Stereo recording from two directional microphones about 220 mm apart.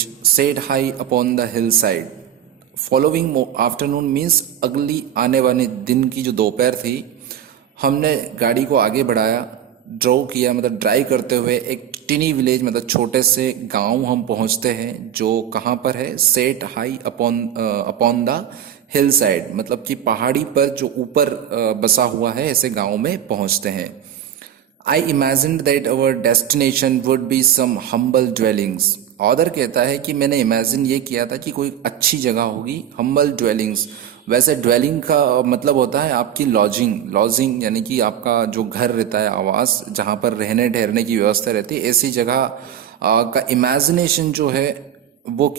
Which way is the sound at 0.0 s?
45° right (ahead or behind).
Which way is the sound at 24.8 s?
45° right (ahead or behind).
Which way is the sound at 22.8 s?
40° right (ahead or behind).